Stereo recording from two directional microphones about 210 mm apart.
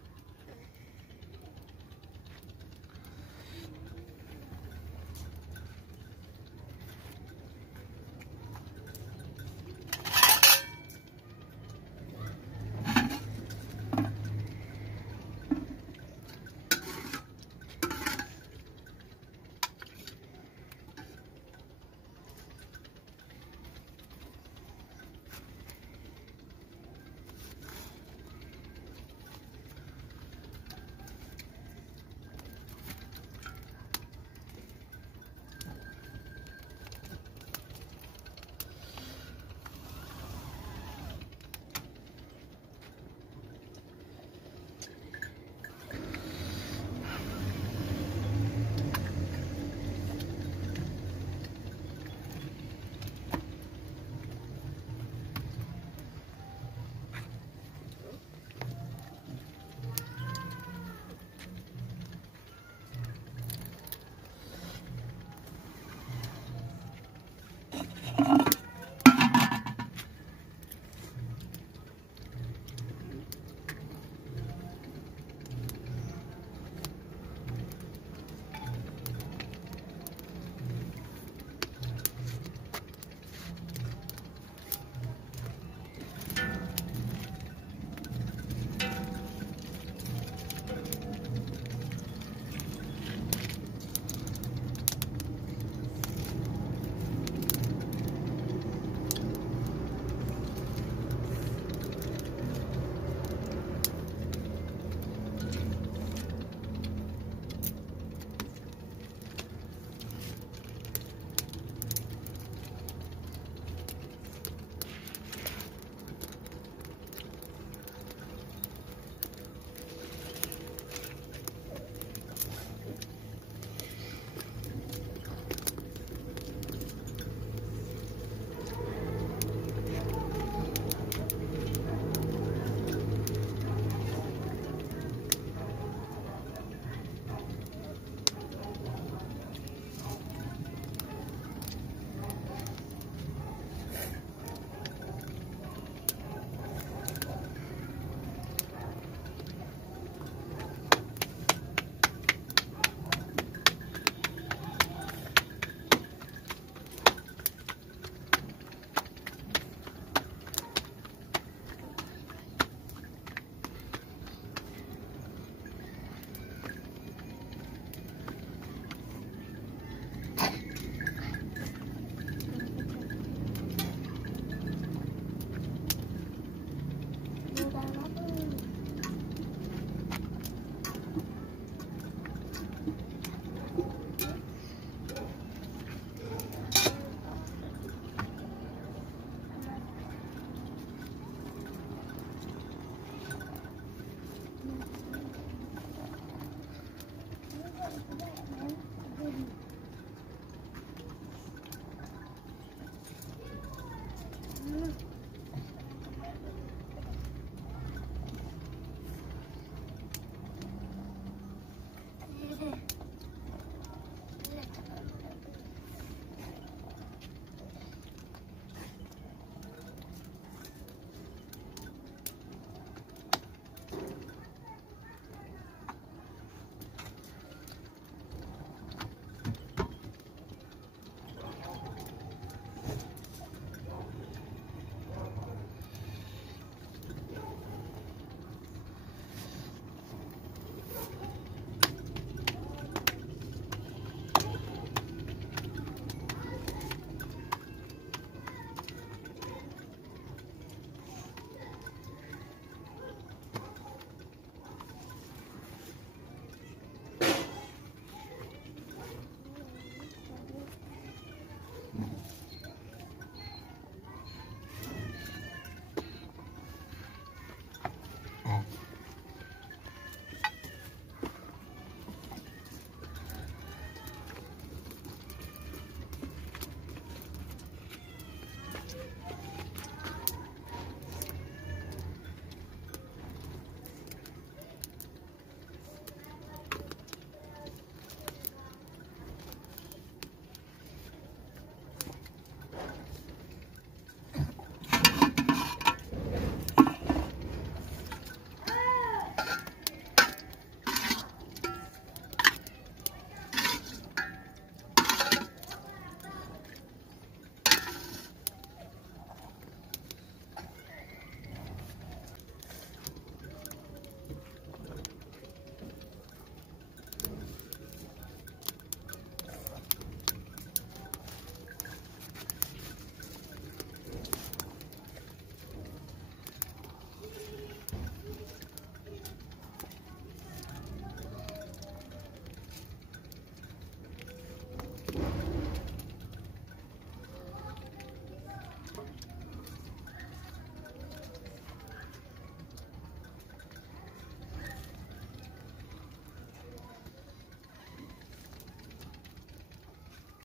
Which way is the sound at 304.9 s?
Centre (ahead or behind).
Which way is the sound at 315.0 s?
25° left (ahead or behind).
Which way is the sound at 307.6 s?
Centre (ahead or behind).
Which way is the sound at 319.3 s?
20° left (ahead or behind).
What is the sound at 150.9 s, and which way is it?
Finger snapping, 5° left (ahead or behind).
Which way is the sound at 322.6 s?
10° left (ahead or behind).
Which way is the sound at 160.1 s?
20° left (ahead or behind).